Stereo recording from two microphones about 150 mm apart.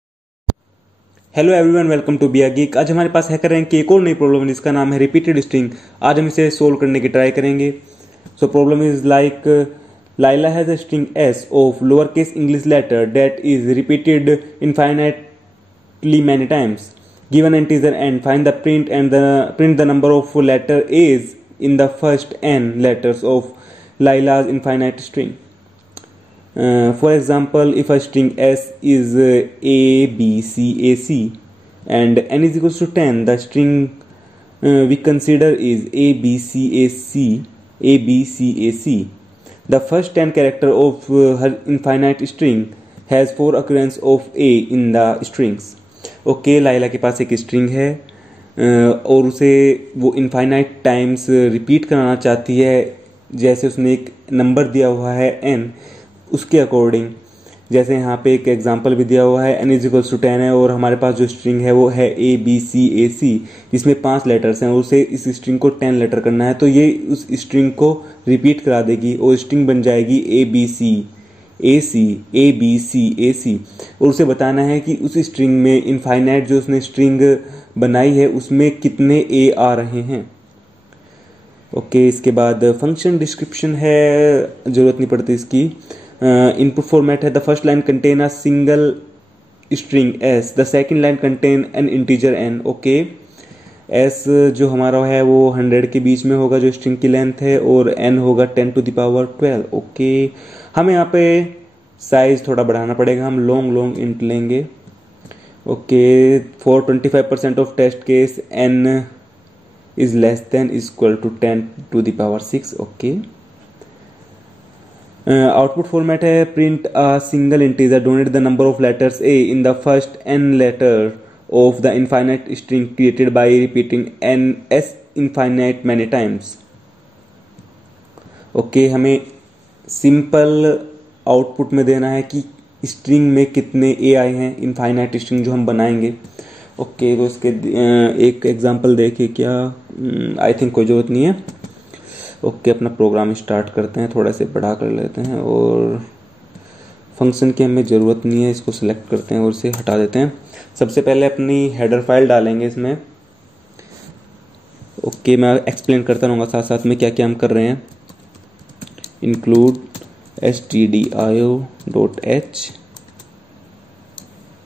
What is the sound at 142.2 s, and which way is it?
Speech, 10° right (ahead or behind).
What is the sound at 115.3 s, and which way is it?
Speech, 10° right (ahead or behind).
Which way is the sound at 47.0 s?
5° right (ahead or behind).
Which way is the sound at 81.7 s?
5° right (ahead or behind).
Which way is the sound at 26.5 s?
10° right (ahead or behind).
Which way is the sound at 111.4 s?
15° right (ahead or behind).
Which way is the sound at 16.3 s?
10° right (ahead or behind).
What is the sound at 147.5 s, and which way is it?
Speech, 10° right (ahead or behind).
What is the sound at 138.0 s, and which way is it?
Speech, centre (ahead or behind).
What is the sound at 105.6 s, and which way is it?
Speech, 5° right (ahead or behind).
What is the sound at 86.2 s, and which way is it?
Speech, 20° right (ahead or behind).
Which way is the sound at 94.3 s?
15° right (ahead or behind).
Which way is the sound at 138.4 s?
15° right (ahead or behind).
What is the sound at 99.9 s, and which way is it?
Speech, 5° right (ahead or behind).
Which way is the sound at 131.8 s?
5° right (ahead or behind).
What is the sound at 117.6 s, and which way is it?
A man's voice, 10° right (ahead or behind).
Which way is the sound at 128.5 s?
5° right (ahead or behind).